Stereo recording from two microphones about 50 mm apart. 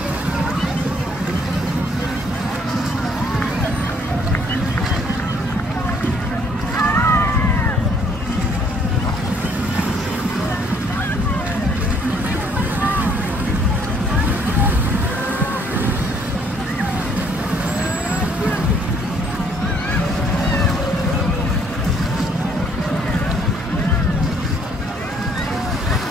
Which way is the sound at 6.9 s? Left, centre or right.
Left.